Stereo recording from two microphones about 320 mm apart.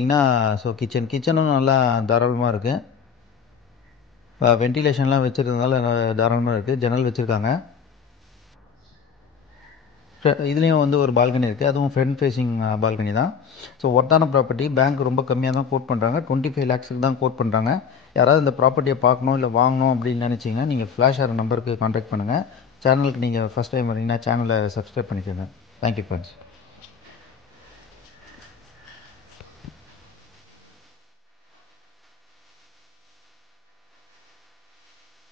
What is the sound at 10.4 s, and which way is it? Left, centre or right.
A man's voice, left.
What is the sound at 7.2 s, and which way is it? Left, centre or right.
Speech, left.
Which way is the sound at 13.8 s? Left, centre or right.
Left.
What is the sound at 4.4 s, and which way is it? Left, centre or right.
A man's voice, left.